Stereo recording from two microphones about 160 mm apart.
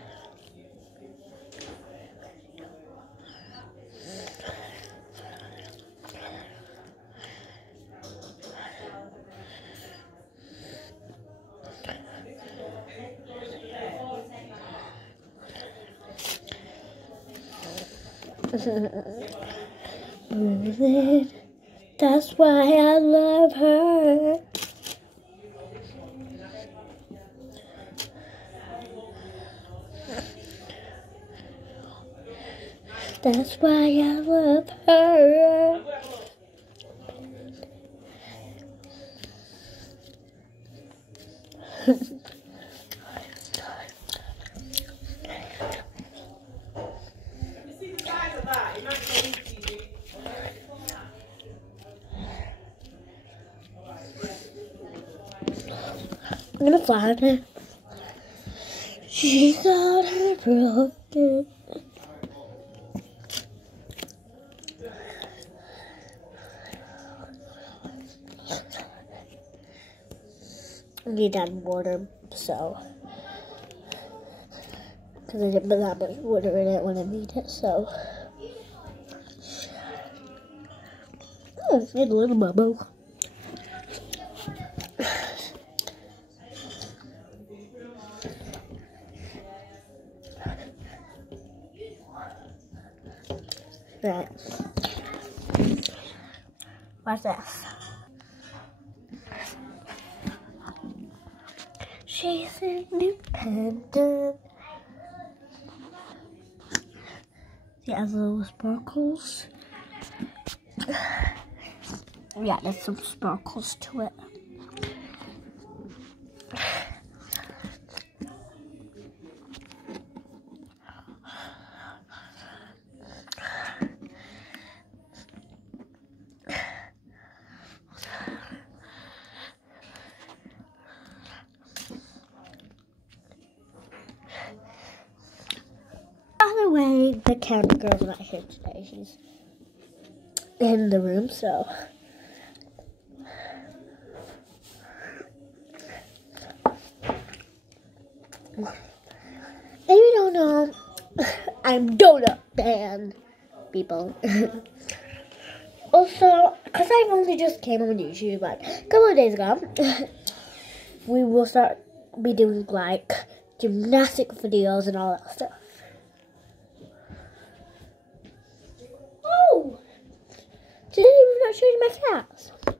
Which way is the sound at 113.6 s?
20° right (ahead or behind).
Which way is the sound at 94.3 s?
35° right (ahead or behind).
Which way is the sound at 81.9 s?
30° right (ahead or behind).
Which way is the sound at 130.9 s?
5° right (ahead or behind).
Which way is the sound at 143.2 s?
10° right (ahead or behind).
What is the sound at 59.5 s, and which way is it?
Child singing, 35° right (ahead or behind).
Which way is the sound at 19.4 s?
50° left (ahead or behind).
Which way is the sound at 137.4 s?
35° right (ahead or behind).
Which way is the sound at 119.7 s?
30° right (ahead or behind).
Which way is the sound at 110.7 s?
20° right (ahead or behind).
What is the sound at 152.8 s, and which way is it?
A woman's voice, 5° left (ahead or behind).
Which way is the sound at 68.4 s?
30° right (ahead or behind).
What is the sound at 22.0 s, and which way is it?
Child singing, 45° left (ahead or behind).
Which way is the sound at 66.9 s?
15° right (ahead or behind).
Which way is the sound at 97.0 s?
10° right (ahead or behind).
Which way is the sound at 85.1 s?
20° right (ahead or behind).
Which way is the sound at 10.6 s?
50° left (ahead or behind).